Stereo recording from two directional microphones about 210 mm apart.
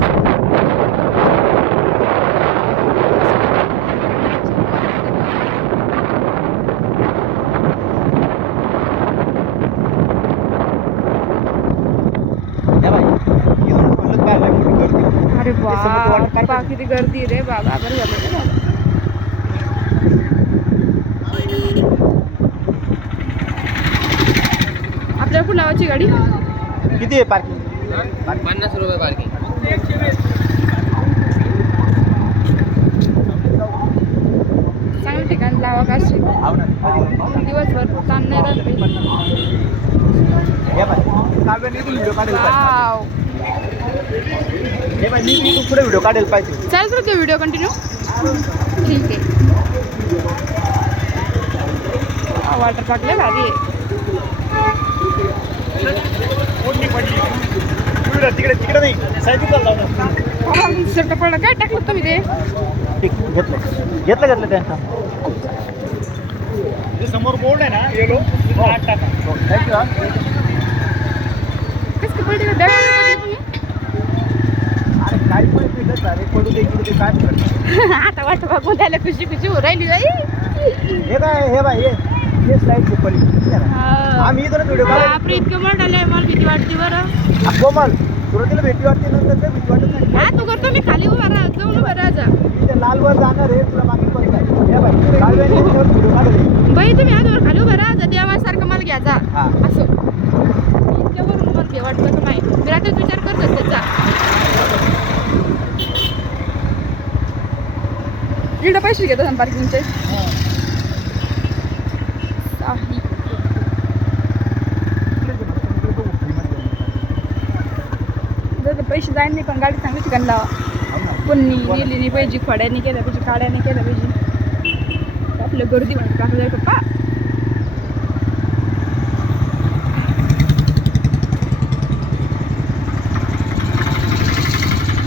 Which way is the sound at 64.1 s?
Centre (ahead or behind).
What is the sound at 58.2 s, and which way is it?
Speech, 5° right (ahead or behind).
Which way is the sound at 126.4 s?
30° right (ahead or behind).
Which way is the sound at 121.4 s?
20° right (ahead or behind).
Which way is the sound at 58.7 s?
15° left (ahead or behind).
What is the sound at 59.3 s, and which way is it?
Speech, 35° left (ahead or behind).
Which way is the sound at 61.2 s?
20° right (ahead or behind).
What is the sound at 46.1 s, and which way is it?
Speech, 25° right (ahead or behind).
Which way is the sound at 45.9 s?
15° right (ahead or behind).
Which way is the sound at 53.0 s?
30° right (ahead or behind).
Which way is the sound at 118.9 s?
10° right (ahead or behind).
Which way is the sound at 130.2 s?
45° left (ahead or behind).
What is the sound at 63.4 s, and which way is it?
Speech, 20° right (ahead or behind).